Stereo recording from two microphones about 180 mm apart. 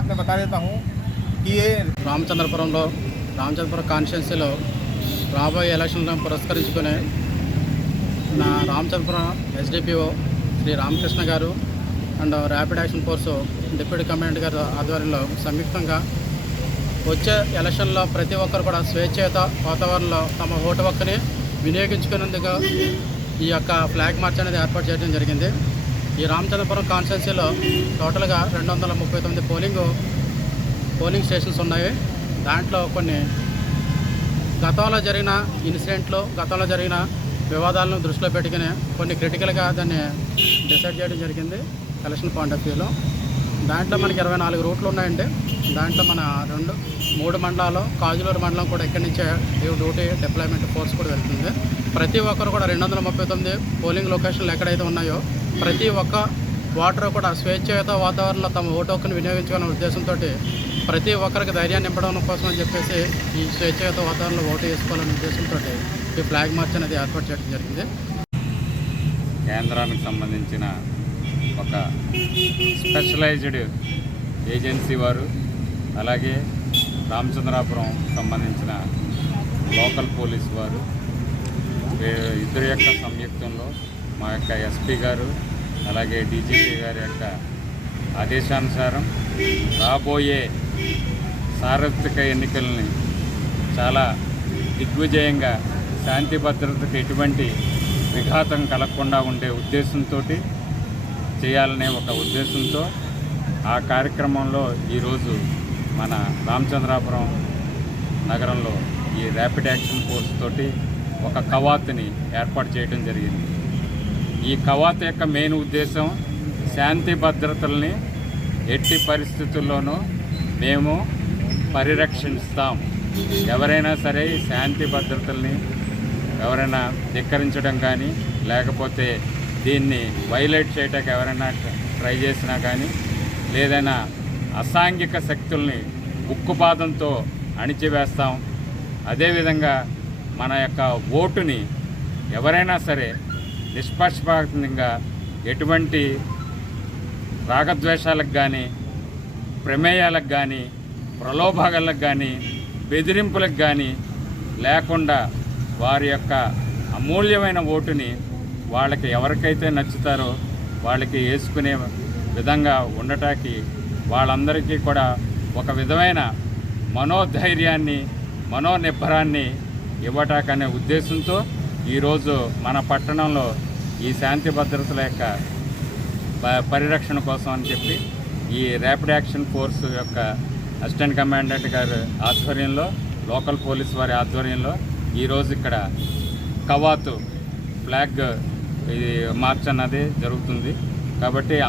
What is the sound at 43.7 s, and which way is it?
Speech, 5° right (ahead or behind).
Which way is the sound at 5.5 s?
Centre (ahead or behind).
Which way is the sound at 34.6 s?
5° right (ahead or behind).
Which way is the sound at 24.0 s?
Centre (ahead or behind).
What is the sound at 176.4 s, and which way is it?
Speech, centre (ahead or behind).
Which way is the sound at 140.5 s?
Centre (ahead or behind).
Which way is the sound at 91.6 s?
Centre (ahead or behind).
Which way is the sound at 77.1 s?
5° right (ahead or behind).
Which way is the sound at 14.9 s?
Centre (ahead or behind).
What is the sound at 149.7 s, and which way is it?
Speech, centre (ahead or behind).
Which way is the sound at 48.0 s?
Centre (ahead or behind).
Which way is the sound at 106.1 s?
Centre (ahead or behind).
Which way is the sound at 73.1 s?
Centre (ahead or behind).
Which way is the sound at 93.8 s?
Centre (ahead or behind).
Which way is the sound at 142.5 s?
5° right (ahead or behind).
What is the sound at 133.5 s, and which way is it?
Speech, centre (ahead or behind).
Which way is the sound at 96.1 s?
Centre (ahead or behind).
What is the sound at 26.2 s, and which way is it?
Speech, 5° right (ahead or behind).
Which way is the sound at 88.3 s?
Centre (ahead or behind).